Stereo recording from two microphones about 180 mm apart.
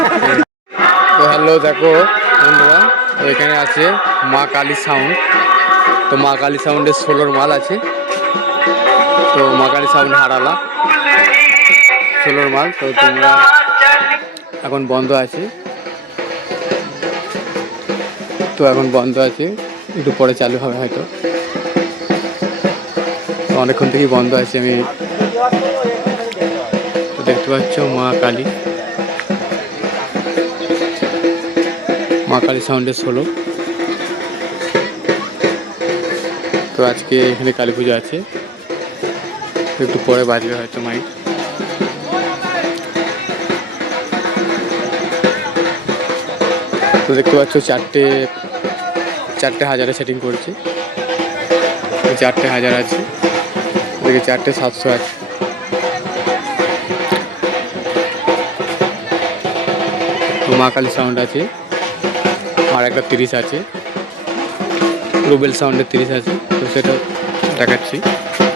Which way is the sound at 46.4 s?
80° right.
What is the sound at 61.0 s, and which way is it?
Speech, 30° right (ahead or behind).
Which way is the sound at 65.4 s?
35° right (ahead or behind).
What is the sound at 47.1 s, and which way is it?
Speech, 25° right (ahead or behind).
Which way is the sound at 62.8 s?
30° right (ahead or behind).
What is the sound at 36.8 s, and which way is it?
Speech, 25° right (ahead or behind).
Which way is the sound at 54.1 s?
15° right (ahead or behind).